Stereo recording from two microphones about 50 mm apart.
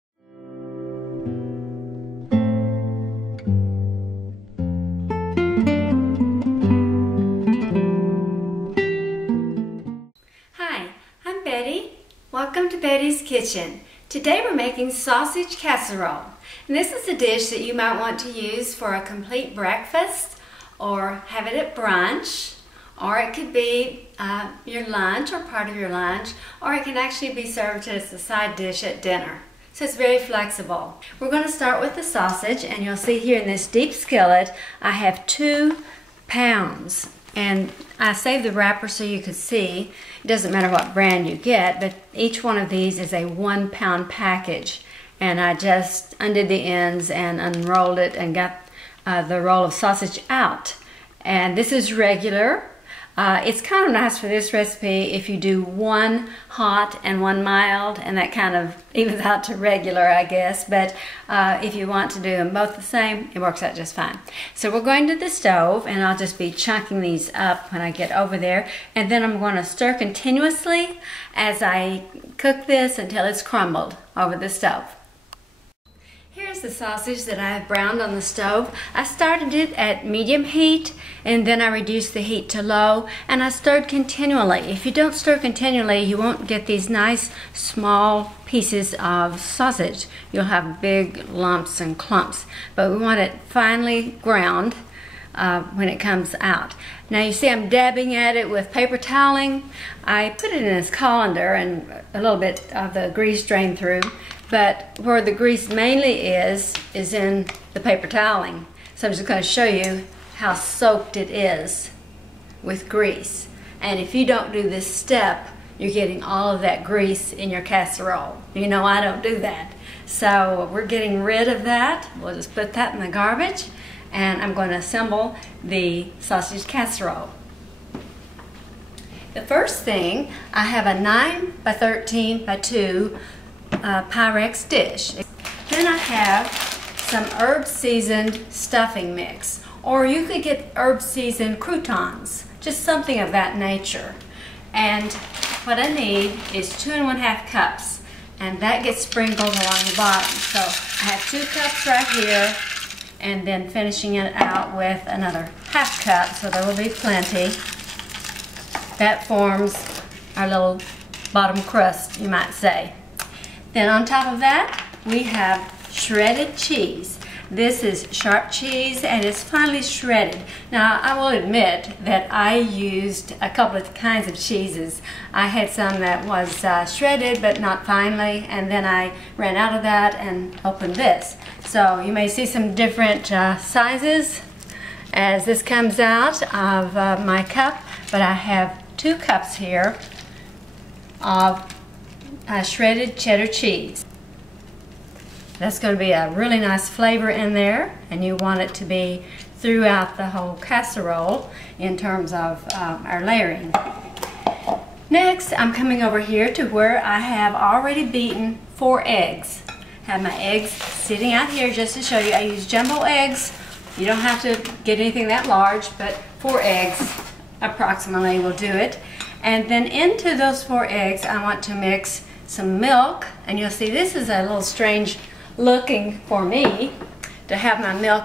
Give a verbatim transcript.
Welcome to Betty's Kitchen. Today we're making sausage casserole. And this is a dish that you might want to use for a complete breakfast or have it at brunch, or it could be uh, your lunch or part of your lunch, or it can actually be served as a side dish at dinner. So it's very flexible. We're going to start with the sausage, and you'll see here in this deep skillet I have two pounds. And I saved the wrapper so you could see. It doesn't matter what brand you get, but each one of these is a one pound package. And I just undid the ends and unrolled it and got uh, the roll of sausage out. And this is regular. Uh, it's kind of nice for this recipe if you do one hot and one mild, and that kind of evens out to regular, I guess. But uh, if you want to do them both the same, it works out just fine. So we're going to the stove, and I'll just be chunking these up when I get over there. And then I'm going to stir continuously as I cook this until it's crumbled over the stove. Here's the sausage that I have browned on the stove. I started it at medium heat, and then I reduced the heat to low, and I stirred continually. If you don't stir continually, you won't get these nice small pieces of sausage. You'll have big lumps and clumps, but we want it finely ground uh, when it comes out. Now you see I'm dabbing at it with paper toweling. I put it in this colander and a little bit of the grease drained through. But where the grease mainly is, is in the paper toweling. So I'm just going to show you how soaked it is with grease. And if you don't do this step, you're getting all of that grease in your casserole. You know I don't do that. So we're getting rid of that. We'll just put that in the garbage. And I'm going to assemble the sausage casserole. The first thing, I have a nine by thirteen by two Uh, Pyrex dish. Then I have some herb seasoned stuffing mix, or you could get herb seasoned croutons, just something of that nature. And what I need is two and one half cups, and that gets sprinkled along the bottom. So I have two cups right here, and then finishing it out with another half cup, so there will be plenty. That forms our little bottom crust, you might say. Then on top of that, we have shredded cheese. This is sharp cheese, and it's finely shredded. Now, I will admit that I used a couple of kinds of cheeses. I had some that was uh, shredded, but not finely, and then I ran out of that and opened this. So you may see some different uh, sizes as this comes out of uh, my cup, but I have two cups here of Uh, shredded cheddar cheese. That's going to be a really nice flavor in there, and you want it to be throughout the whole casserole in terms of uh, our layering. Next, I'm coming over here to where I have already beaten four eggs. I have my eggs sitting out here just to show you. I use jumbo eggs. You don't have to get anything that large, but four eggs approximately will do it. And then into those four eggs, I want to mix some milk, and you'll see this is a little strange looking for me to have my milk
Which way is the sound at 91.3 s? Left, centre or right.
Centre.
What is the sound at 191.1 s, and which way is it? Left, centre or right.
A woman's voice, centre.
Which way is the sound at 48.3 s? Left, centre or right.
Centre.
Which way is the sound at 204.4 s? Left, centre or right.
Centre.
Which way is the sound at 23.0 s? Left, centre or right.
Centre.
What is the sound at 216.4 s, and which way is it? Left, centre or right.
Speech, left.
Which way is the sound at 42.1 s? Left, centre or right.
Centre.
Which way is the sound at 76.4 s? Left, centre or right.
Centre.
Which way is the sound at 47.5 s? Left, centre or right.
Centre.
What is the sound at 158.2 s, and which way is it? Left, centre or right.
Frying, centre.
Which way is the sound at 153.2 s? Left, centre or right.
Centre.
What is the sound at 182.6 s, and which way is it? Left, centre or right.
A woman's voice, centre.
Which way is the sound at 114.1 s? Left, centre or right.
Centre.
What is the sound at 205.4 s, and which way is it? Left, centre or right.
Speech, centre.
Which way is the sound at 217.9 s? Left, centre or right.
Centre.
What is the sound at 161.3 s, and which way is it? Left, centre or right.
A woman's voice, centre.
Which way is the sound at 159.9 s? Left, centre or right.
Centre.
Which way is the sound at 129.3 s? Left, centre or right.
Centre.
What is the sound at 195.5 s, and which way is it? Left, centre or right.
A woman's voice, centre.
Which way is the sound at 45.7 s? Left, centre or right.
Centre.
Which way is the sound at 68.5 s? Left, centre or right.
Centre.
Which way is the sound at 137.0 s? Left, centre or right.
Centre.